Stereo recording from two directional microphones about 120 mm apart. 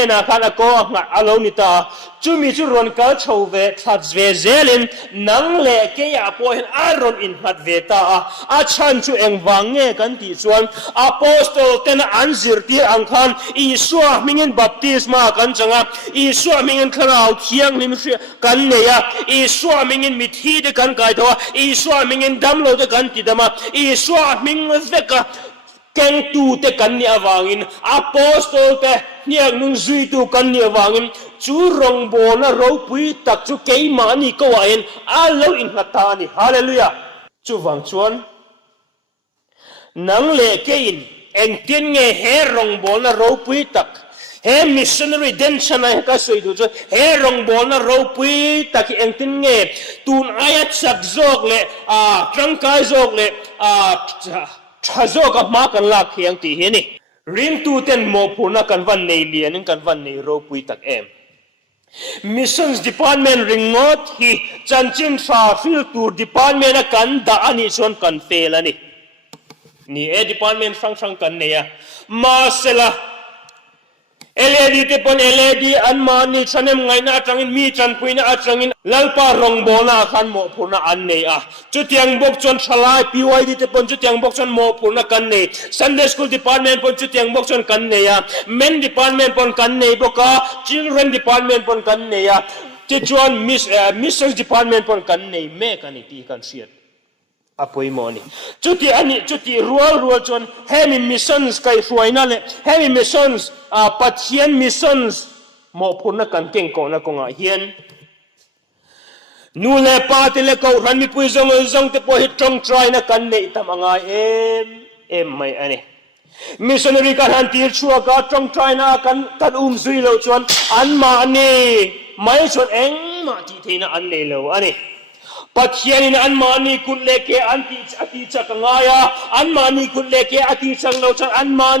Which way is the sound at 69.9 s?
45° right (ahead or behind).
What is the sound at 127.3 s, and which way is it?
A man's voice, 35° right (ahead or behind).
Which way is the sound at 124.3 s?
30° right (ahead or behind).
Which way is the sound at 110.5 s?
45° right (ahead or behind).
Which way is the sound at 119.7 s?
15° right (ahead or behind).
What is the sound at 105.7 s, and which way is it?
Speech, 50° right (ahead or behind).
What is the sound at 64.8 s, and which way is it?
A man's voice, 40° right (ahead or behind).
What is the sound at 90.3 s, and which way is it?
A man's voice, 50° right (ahead or behind).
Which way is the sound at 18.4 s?
25° right (ahead or behind).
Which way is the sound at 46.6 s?
35° right (ahead or behind).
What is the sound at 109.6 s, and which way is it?
Speech, 50° right (ahead or behind).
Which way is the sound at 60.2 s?
25° right (ahead or behind).